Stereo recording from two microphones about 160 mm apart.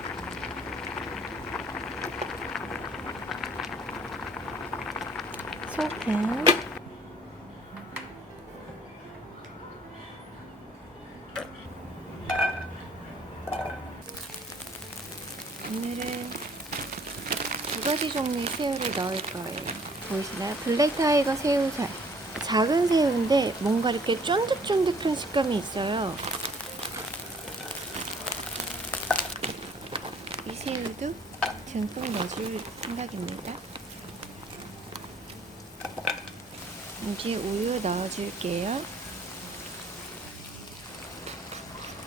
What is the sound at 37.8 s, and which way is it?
Speech, 45° right (ahead or behind).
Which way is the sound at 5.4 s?
5° left (ahead or behind).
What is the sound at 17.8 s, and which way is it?
Speech, 35° right (ahead or behind).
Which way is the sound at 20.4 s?
20° right (ahead or behind).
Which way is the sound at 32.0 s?
45° right (ahead or behind).